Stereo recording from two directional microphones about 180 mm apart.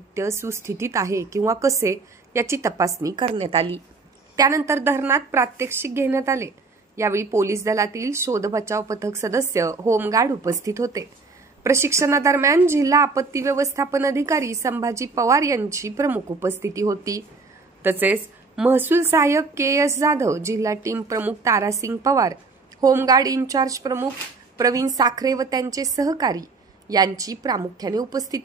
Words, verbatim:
साहित्य सुस्थितीत आहे किंवा कसे याची तपासणी करण्यात आली। त्यानंतर धरणात प्रात्यक्षिक घेण्यात आले। यावेळी पोलीस दलातील शोध बचाव पथक सदस्य, होमगार्ड उपस्थित होते। प्रशिक्षणादरम्यान जिल्हा आपत्ती व्यवस्थापन अधिकारी संभाजी पवार यांची प्रमुख उपस्थिती होती। तसेच महसूल सहाय्यक के एस जाधव, जिल्हा टीम प्रमुख तारासिंग पवार, होमगार्ड इन्चार्ज प्रमुख प्रवीण साखरे व त्यांचे सहकारी यांची प्रामुख्याने उपस्थिती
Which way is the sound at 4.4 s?
15° right (ahead or behind).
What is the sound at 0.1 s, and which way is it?
A woman's voice, 15° right (ahead or behind).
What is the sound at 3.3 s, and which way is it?
A woman's voice, 30° right (ahead or behind).